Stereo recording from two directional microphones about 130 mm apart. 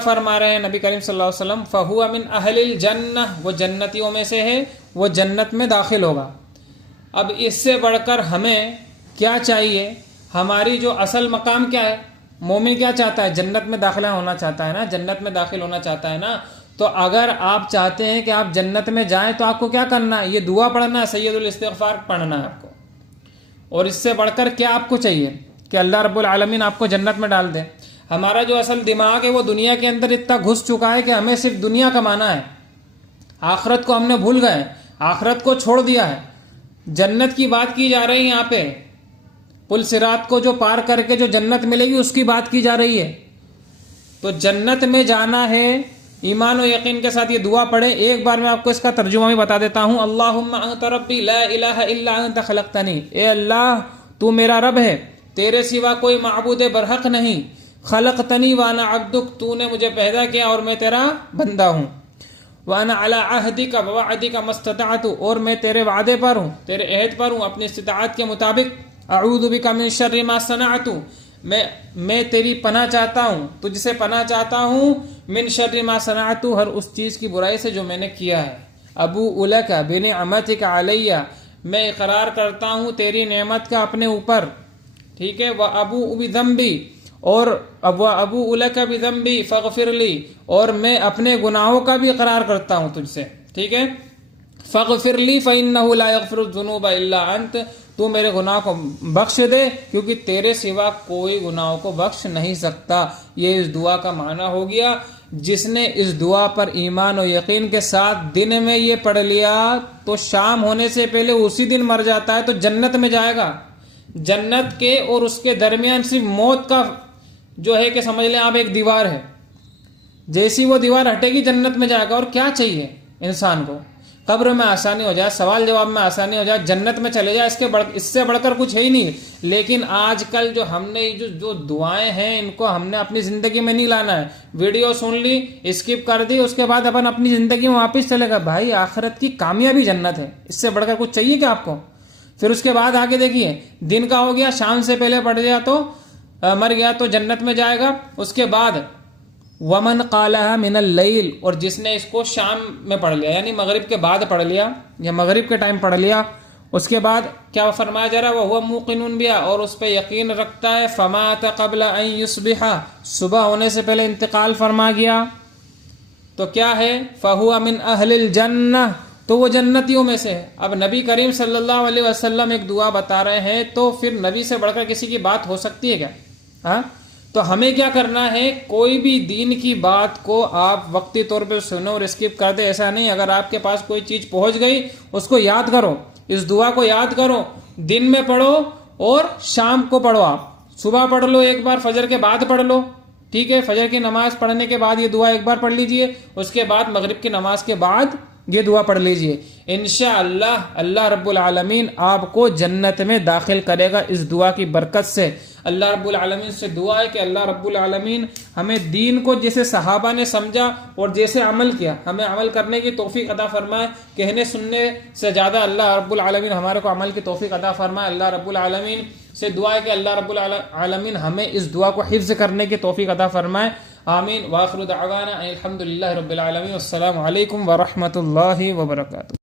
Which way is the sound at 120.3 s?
25° left (ahead or behind).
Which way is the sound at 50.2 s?
30° left (ahead or behind).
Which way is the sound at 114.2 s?
40° left (ahead or behind).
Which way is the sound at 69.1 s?
25° left (ahead or behind).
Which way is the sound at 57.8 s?
20° left (ahead or behind).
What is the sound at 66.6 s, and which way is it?
A man's voice, 40° left (ahead or behind).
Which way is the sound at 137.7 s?
15° left (ahead or behind).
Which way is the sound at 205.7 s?
40° left (ahead or behind).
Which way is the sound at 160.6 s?
45° left (ahead or behind).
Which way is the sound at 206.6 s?
45° left (ahead or behind).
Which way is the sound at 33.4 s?
30° left (ahead or behind).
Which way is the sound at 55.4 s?
30° left (ahead or behind).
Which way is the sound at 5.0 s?
30° left (ahead or behind).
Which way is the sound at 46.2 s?
25° left (ahead or behind).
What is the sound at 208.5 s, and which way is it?
A man's voice, 30° left (ahead or behind).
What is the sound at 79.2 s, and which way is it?
Speech, 25° left (ahead or behind).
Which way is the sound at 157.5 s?
35° left (ahead or behind).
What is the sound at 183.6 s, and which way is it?
A man's voice, 35° left (ahead or behind).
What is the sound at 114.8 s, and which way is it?
Speech, 35° left (ahead or behind).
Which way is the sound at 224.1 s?
35° left (ahead or behind).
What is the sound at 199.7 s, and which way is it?
A man's voice, 45° left (ahead or behind).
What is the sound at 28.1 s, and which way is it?
A man's voice, 45° left (ahead or behind).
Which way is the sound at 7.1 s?
45° left (ahead or behind).